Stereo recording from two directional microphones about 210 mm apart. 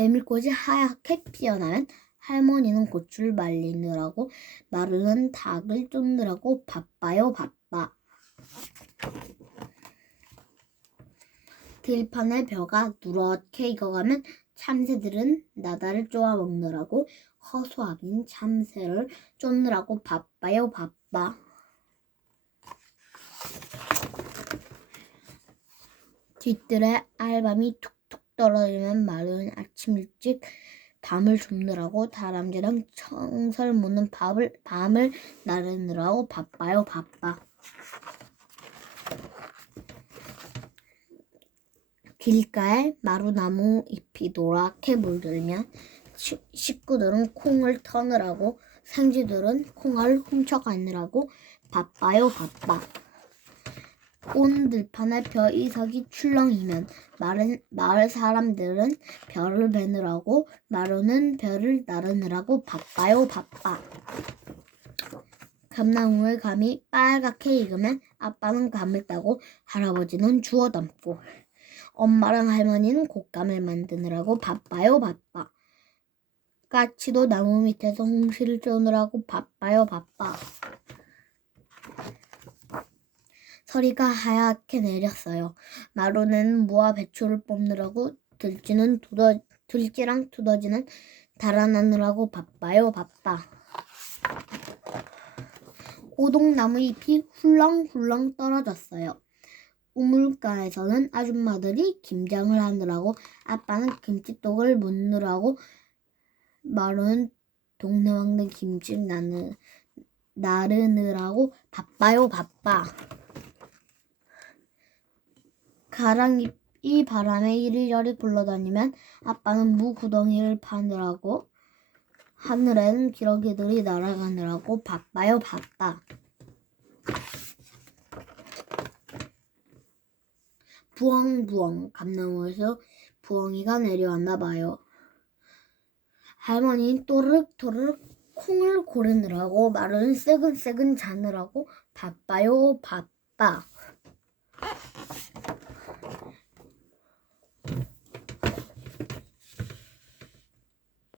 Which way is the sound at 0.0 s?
45° right (ahead or behind).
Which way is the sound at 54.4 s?
50° right (ahead or behind).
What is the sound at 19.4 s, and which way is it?
Speech, 50° right (ahead or behind).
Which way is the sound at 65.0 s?
50° right (ahead or behind).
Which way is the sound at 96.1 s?
50° right (ahead or behind).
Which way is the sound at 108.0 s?
40° right (ahead or behind).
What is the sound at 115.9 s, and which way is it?
A woman's voice, 40° right (ahead or behind).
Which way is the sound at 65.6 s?
50° right (ahead or behind).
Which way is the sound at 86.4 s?
50° right (ahead or behind).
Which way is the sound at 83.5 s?
50° right (ahead or behind).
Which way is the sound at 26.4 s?
50° right (ahead or behind).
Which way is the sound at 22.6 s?
Centre (ahead or behind).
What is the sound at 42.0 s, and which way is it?
Speech, 50° right (ahead or behind).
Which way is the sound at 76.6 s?
45° right (ahead or behind).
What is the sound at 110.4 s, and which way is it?
A woman's voice, 40° right (ahead or behind).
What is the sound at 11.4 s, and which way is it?
Speech, 45° right (ahead or behind).